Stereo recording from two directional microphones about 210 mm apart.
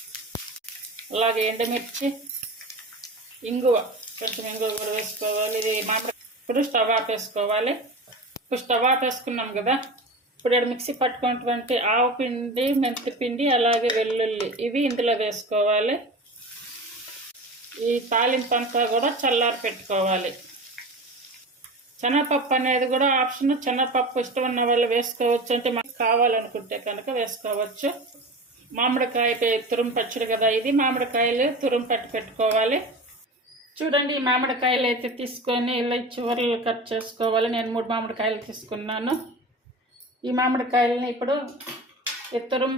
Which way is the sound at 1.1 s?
30° right (ahead or behind).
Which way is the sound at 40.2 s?
20° right (ahead or behind).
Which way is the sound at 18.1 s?
40° right (ahead or behind).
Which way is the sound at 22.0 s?
35° right (ahead or behind).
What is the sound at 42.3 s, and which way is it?
A woman's voice, 25° right (ahead or behind).